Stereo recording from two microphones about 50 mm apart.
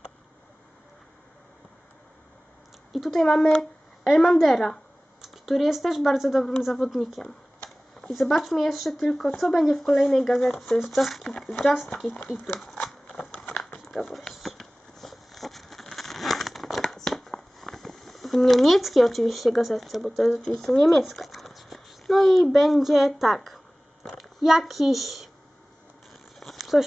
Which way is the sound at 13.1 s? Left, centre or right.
Centre.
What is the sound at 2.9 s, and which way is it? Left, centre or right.
Speech, centre.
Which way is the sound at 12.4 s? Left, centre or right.
Centre.